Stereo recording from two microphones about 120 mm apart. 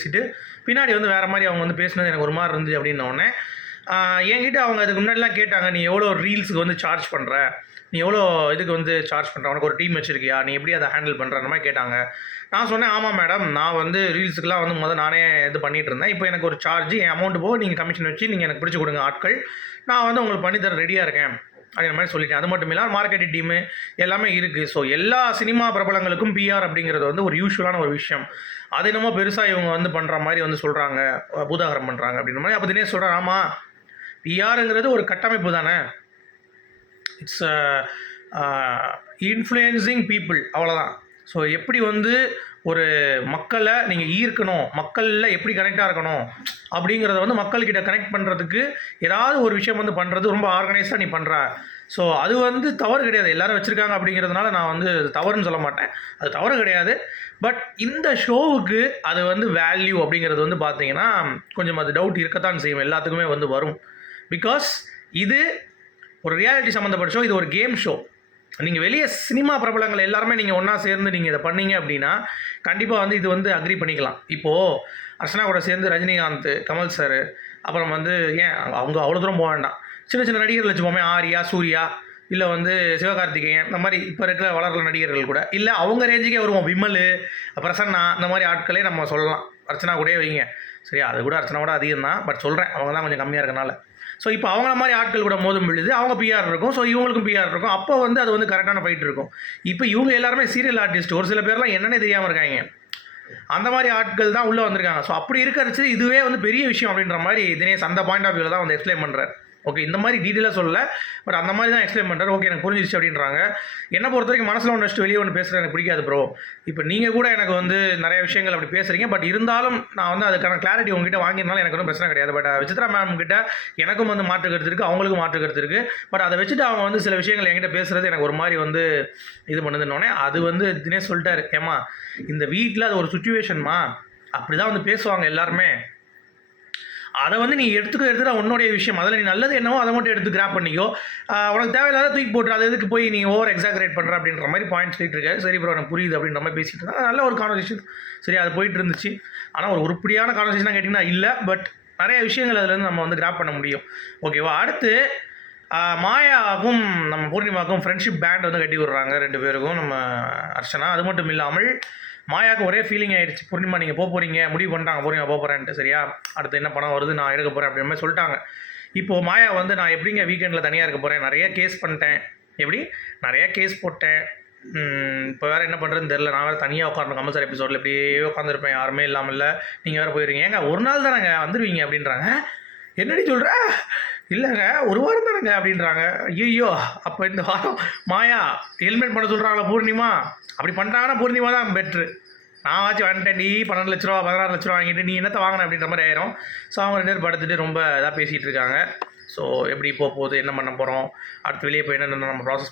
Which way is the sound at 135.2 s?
50° right (ahead or behind).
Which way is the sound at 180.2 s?
50° right (ahead or behind).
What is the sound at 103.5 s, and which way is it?
A man's voice, 45° right (ahead or behind).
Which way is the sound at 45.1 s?
50° right (ahead or behind).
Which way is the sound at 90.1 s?
45° right (ahead or behind).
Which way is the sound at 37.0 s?
45° right (ahead or behind).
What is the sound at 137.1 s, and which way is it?
A man's voice, 45° right (ahead or behind).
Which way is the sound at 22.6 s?
50° right (ahead or behind).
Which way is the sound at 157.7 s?
45° right (ahead or behind).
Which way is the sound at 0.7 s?
50° right (ahead or behind).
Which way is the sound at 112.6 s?
45° right (ahead or behind).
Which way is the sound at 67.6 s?
45° right (ahead or behind).